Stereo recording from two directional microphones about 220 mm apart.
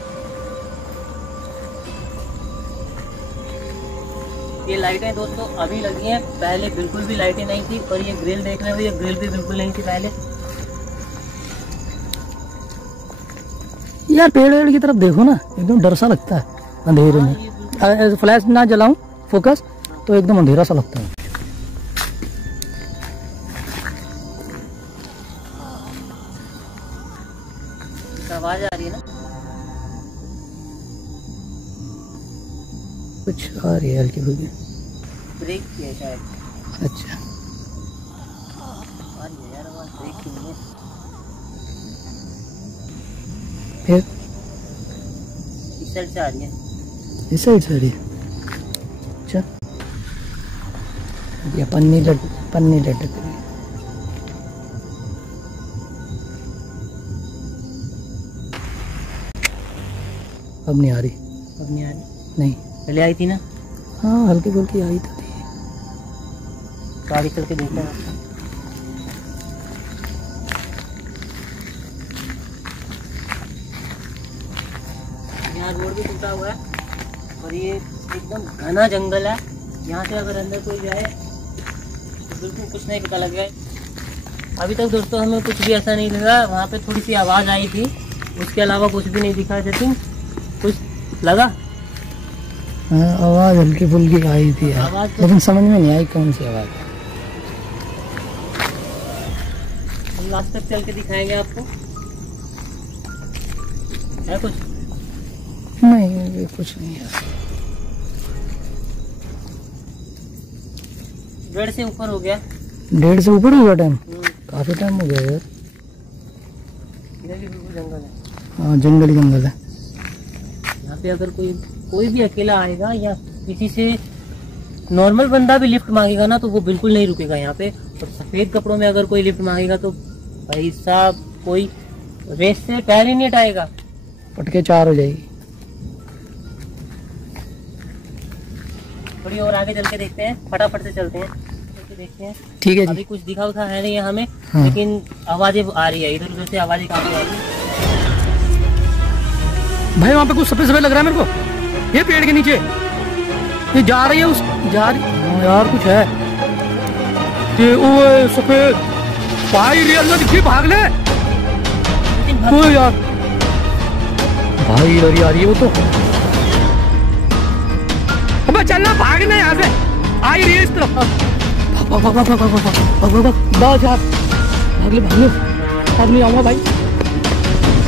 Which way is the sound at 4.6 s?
5° left (ahead or behind).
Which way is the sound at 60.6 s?
Centre (ahead or behind).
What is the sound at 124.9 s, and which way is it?
A man's voice, 15° left (ahead or behind).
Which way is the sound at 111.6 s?
Centre (ahead or behind).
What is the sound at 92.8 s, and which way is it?
Speech, 15° right (ahead or behind).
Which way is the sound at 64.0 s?
5° right (ahead or behind).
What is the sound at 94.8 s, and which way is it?
Speech, 25° right (ahead or behind).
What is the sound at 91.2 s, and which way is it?
Speech, 5° right (ahead or behind).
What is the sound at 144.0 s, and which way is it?
Speech, 15° right (ahead or behind).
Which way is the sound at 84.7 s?
Centre (ahead or behind).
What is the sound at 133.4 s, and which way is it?
Speech, 15° right (ahead or behind).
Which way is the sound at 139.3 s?
15° left (ahead or behind).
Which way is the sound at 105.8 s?
5° right (ahead or behind).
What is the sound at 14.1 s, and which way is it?
Speech, 10° right (ahead or behind).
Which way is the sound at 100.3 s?
35° right (ahead or behind).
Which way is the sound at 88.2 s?
Centre (ahead or behind).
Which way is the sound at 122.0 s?
50° right (ahead or behind).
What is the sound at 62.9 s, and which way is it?
Speech, 40° left (ahead or behind).